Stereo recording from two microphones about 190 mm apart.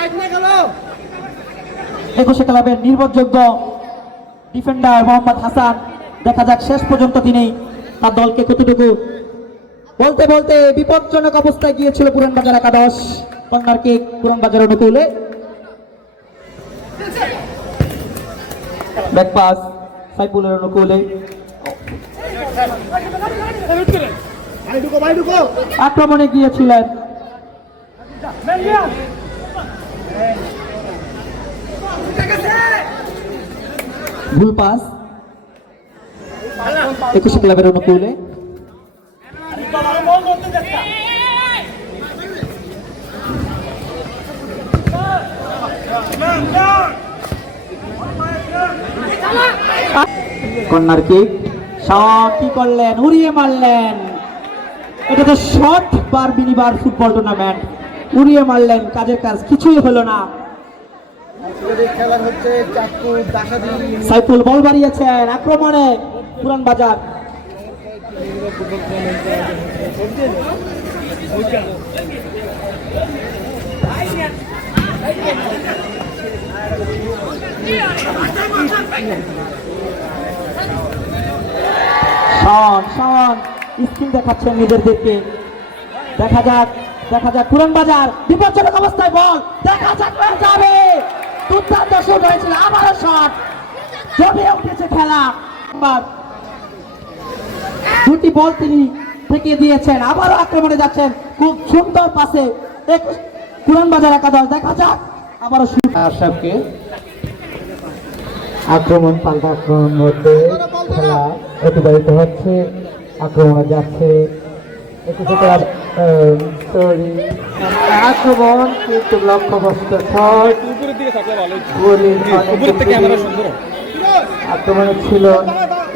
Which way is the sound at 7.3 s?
10° left (ahead or behind).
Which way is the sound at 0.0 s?
70° right (ahead or behind).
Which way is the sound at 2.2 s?
10° left (ahead or behind).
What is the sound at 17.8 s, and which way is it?
Basketball bounce, centre (ahead or behind).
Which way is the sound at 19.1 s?
20° left (ahead or behind).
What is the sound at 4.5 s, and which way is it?
A woman's voice, 5° left (ahead or behind).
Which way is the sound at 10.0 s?
60° left (ahead or behind).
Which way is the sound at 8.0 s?
35° left (ahead or behind).